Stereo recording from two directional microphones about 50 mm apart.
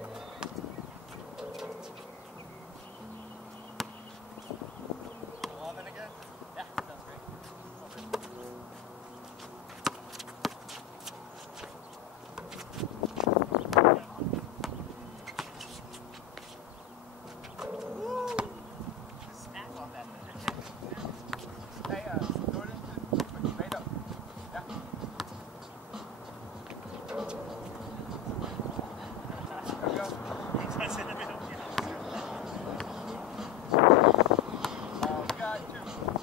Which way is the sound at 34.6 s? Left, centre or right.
Centre.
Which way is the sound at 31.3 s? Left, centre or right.
Centre.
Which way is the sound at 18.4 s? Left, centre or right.
Right.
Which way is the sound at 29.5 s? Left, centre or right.
Centre.